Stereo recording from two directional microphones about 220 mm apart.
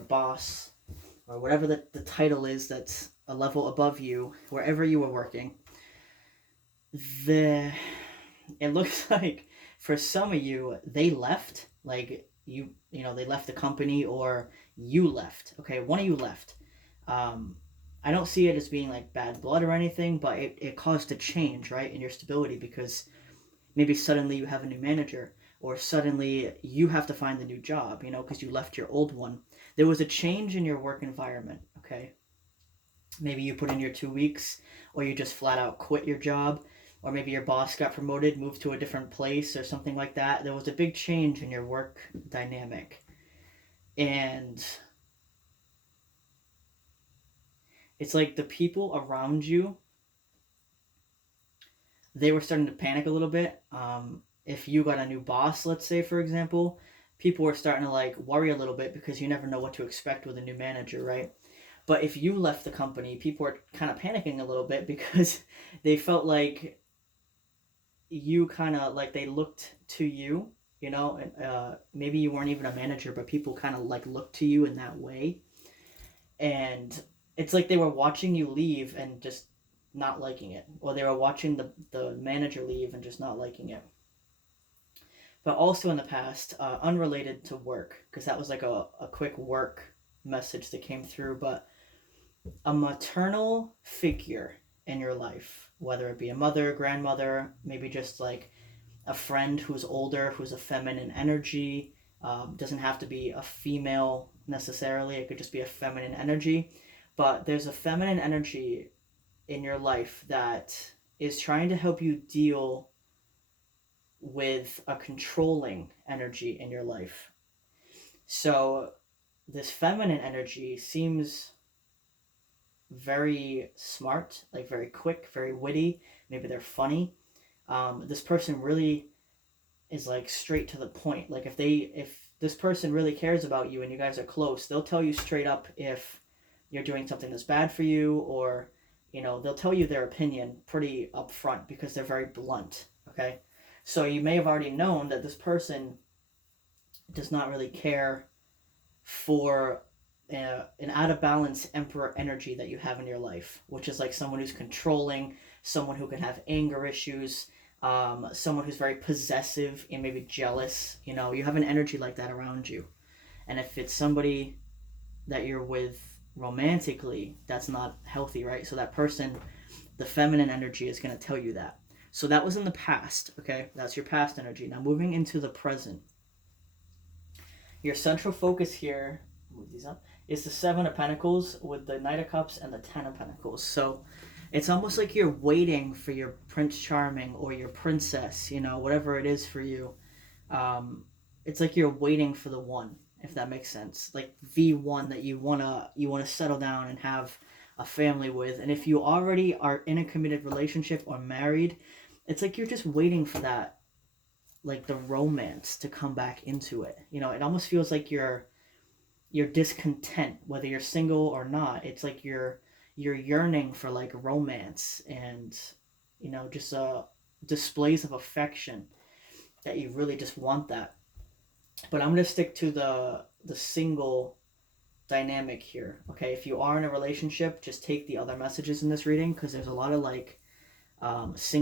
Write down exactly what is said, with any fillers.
boss, or whatever the, the title is that's a level above you, wherever you were working, the it looks like for some of you, they left, like, you you know, they left the company, or you left, okay, one of you left. Um, I don't see it as being, like, bad blood or anything, but it, it caused a change, right, in your stability, because maybe suddenly you have a new manager, or suddenly you have to find a new job, you know, because you left your old one. There was a change in your work environment, okay? Maybe you put in your two weeks, or you just flat out quit your job, or maybe your boss got promoted, moved to a different place, or something like that. There was a big change in your work dynamic. And it's like the people around you, they were starting to panic a little bit. Um, if you got a new boss, let's say, for example, people were starting to, like, worry a little bit, because you never know what to expect with a new manager, right? But if you left the company, people were kind of panicking a little bit, because they felt like you kind of, like, they looked to you, you know, and uh, maybe you weren't even a manager, but people kind of, like, looked to you in that way. And it's like they were watching you leave and just not liking it, or they were watching the, the manager leave and just not liking it. But also in the past, uh, unrelated to work, because that was like a, a quick work message that came through, but a maternal figure in your life, whether it be a mother, grandmother, maybe just like a friend who's older, who's a feminine energy, um, doesn't have to be a female necessarily, it could just be a feminine energy, but there's a feminine energy in your life that is trying to help you deal with a controlling energy in your life. So this feminine energy seems very smart, like very quick, very witty. Maybe they're funny. Um, this person really is like straight to the point. Like if they, if this person really cares about you and you guys are close, they'll tell you straight up if you're doing something that's bad for you, or, you know, they'll tell you their opinion pretty upfront because they're very blunt. Okay. So you may have already known that this person does not really care for uh, an out of balance emperor energy that you have in your life, which is like someone who's controlling, someone who can have anger issues, um, someone who's very possessive and maybe jealous. You know, you have an energy like that around you. And if it's somebody that you're with romantically, that's not healthy, right? So that person, the feminine energy is going to tell you that. So that was in the past, okay? That's your past energy. Now moving into the present. Your central focus here, move these up, is the Seven of Pentacles with the Knight of Cups and the Ten of Pentacles. So it's almost like you're waiting for your Prince Charming or your princess, you know, whatever it is for you. Um, it's like you're waiting for the one, if that makes sense. Like the one that you wanna you wanna settle down and have a family with. And if you already are in a committed relationship or married, it's like you're just waiting for that, like the romance to come back into it. You know, it almost feels like you're you're discontent, whether you're single or not. It's like you're you're yearning for like romance and, you know, just uh displays of affection that you really just want that. But I'm gonna stick to the the single dynamic here. Okay, if you are in a relationship, just take the other messages in this reading, because there's a lot of like um single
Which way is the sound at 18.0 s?
40° right (ahead or behind).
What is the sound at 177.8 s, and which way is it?
Speech, 40° right (ahead or behind).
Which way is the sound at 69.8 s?
40° right (ahead or behind).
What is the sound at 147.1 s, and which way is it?
Speech, 40° right (ahead or behind).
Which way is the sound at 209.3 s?
40° right (ahead or behind).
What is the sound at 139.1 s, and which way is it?
Speech, 40° right (ahead or behind).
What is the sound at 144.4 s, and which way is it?
Speech, 40° right (ahead or behind).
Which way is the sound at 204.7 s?
40° right (ahead or behind).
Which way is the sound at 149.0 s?
40° right (ahead or behind).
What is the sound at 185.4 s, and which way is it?
Speech, 45° right (ahead or behind).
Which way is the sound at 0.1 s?
40° right (ahead or behind).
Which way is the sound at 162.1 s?
45° right (ahead or behind).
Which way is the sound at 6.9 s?
40° right (ahead or behind).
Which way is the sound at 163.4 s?
40° right (ahead or behind).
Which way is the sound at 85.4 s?
40° right (ahead or behind).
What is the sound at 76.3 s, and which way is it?
Speech, 40° right (ahead or behind).